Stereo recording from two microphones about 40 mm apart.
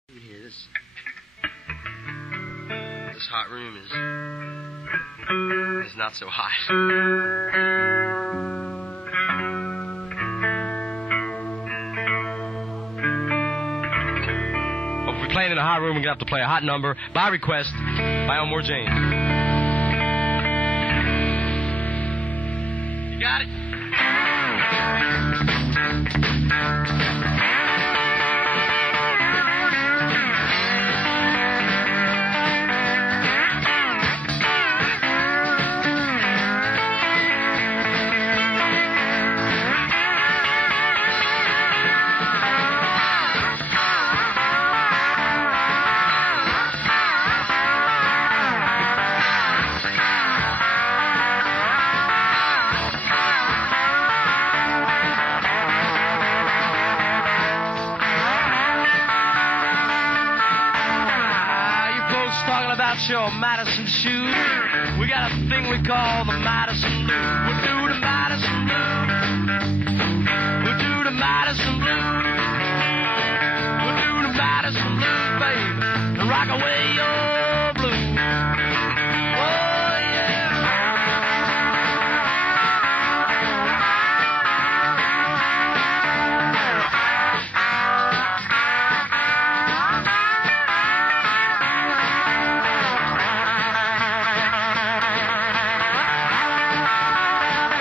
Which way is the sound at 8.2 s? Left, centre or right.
Centre.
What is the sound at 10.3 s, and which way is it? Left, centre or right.
Music, left.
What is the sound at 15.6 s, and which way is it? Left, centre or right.
Speech, left.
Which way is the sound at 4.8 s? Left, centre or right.
Centre.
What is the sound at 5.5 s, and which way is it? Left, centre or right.
Speech, left.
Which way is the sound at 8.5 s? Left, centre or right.
Left.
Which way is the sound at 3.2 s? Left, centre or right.
Left.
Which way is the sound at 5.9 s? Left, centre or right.
Left.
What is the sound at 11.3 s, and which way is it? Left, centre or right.
Music, left.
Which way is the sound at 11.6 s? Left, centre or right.
Centre.